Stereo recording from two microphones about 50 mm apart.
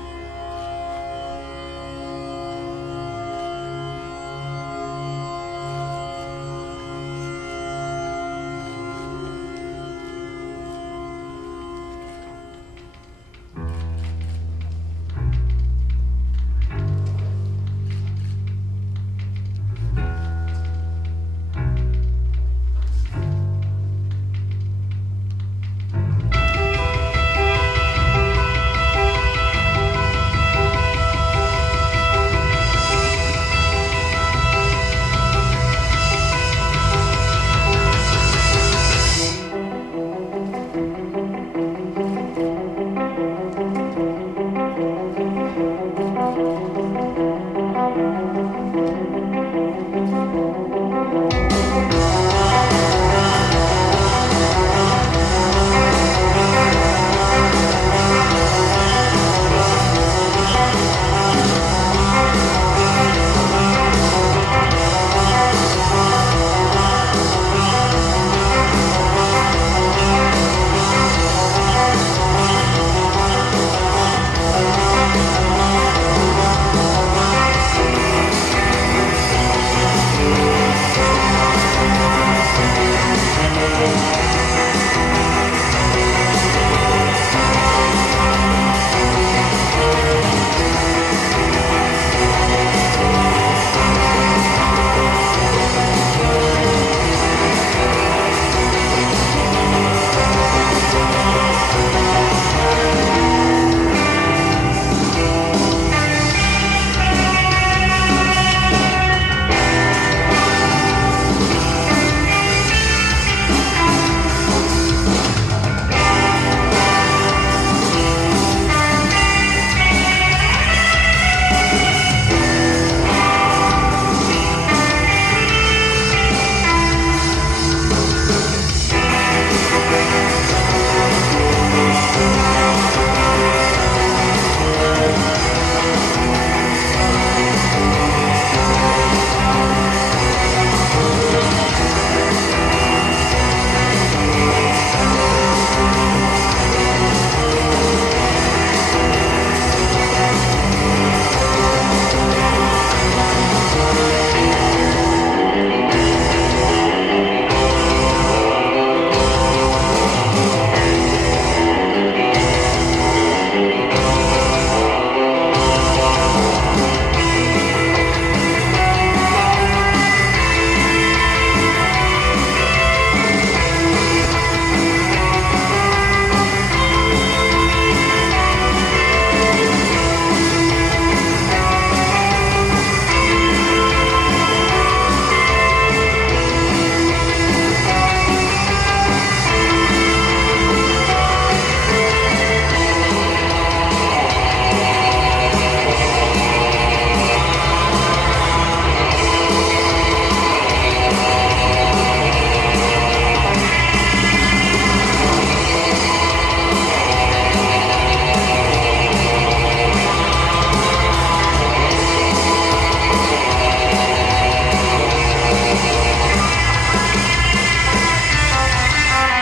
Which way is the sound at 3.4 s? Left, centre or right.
Centre.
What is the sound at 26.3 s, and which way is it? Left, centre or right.
Music, centre.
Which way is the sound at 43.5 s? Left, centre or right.
Centre.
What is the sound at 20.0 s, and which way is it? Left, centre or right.
Music, centre.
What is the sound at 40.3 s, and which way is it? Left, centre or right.
Music, centre.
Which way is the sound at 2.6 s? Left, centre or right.
Left.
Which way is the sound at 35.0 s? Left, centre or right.
Centre.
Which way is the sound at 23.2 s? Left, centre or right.
Centre.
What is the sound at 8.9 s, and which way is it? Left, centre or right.
Organ, left.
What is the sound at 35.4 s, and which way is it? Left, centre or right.
Music, centre.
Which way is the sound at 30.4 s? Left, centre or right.
Centre.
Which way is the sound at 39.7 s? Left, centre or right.
Right.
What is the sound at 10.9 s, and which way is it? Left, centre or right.
Wind instrument, centre.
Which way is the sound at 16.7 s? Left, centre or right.
Centre.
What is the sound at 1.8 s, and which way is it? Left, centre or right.
Music, centre.